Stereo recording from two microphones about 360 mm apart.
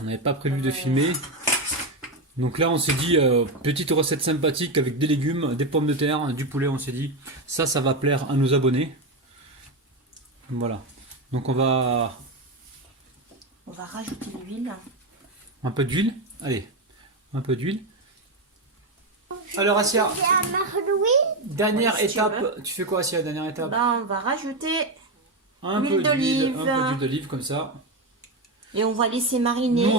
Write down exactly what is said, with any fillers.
On n'avait pas prévu de filmer. Donc là on s'est dit, euh, petite recette sympathique avec des légumes, des pommes de terre, du poulet. On s'est dit, ça, ça va plaire à nos abonnés. Voilà. Donc on va... On va rajouter de l'huile. Un peu d'huile. Allez, un peu d'huile. Alors Assia, dernière oui, étape. Tu, tu fais quoi Assia, dernière étape? Ben, on va rajouter un peu d'huile d'olive. Un peu d'huile d'olive comme ça. Et on va laisser mariner. Nous,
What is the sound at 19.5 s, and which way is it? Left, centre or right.
Speech, centre.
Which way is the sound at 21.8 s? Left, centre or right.
Centre.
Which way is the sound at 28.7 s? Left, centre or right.
Right.